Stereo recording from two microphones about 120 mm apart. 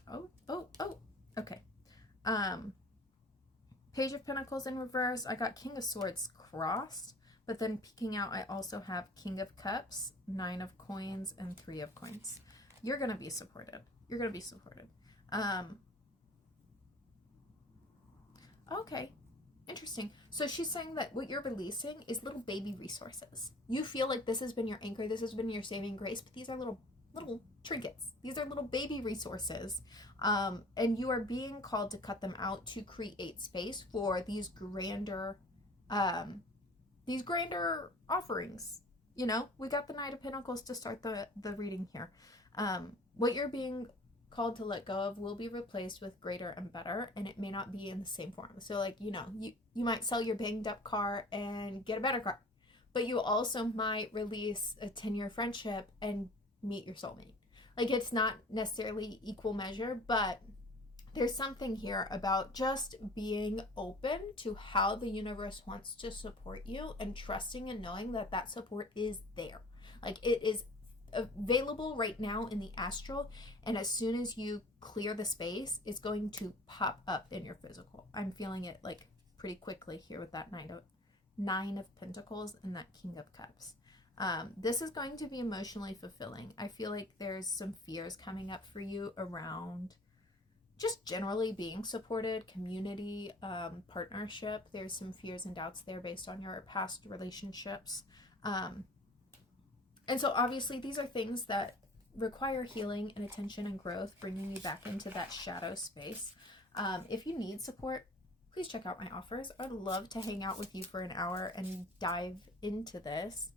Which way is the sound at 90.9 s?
35° left (ahead or behind).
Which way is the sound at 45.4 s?
40° left (ahead or behind).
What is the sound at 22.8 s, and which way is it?
A woman's voice, 35° left (ahead or behind).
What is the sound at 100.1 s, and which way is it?
Speech, 40° left (ahead or behind).